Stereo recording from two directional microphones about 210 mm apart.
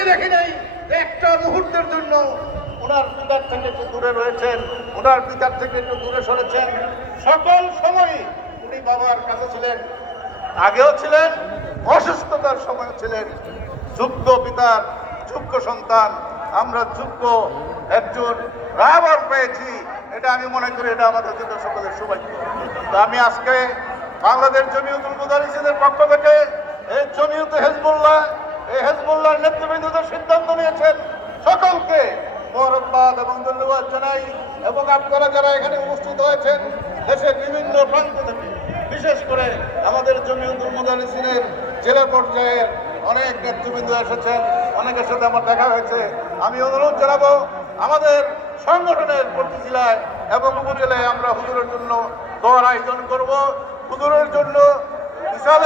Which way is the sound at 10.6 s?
Centre (ahead or behind).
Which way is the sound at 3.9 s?
10° right (ahead or behind).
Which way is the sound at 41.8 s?
30° right (ahead or behind).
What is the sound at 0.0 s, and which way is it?
A man's voice, 45° right (ahead or behind).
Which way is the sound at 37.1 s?
30° right (ahead or behind).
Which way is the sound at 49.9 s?
10° right (ahead or behind).